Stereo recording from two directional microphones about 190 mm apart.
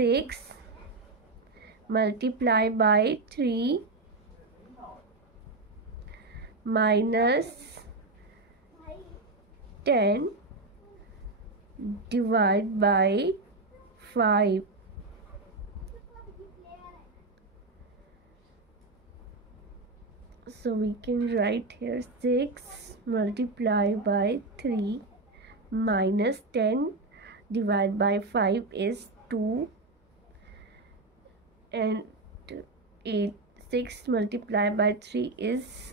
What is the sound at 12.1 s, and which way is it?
A woman's voice, 60° right (ahead or behind).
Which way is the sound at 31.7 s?
65° right (ahead or behind).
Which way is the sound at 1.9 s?
60° right (ahead or behind).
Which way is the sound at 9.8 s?
60° right (ahead or behind).